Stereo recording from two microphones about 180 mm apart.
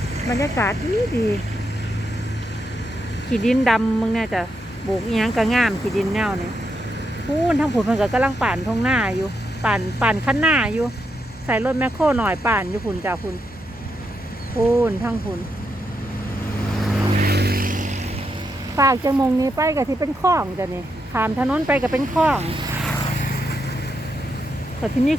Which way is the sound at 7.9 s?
5° right (ahead or behind).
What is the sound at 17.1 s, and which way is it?
Vehicle, 60° right (ahead or behind).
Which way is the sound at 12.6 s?
15° right (ahead or behind).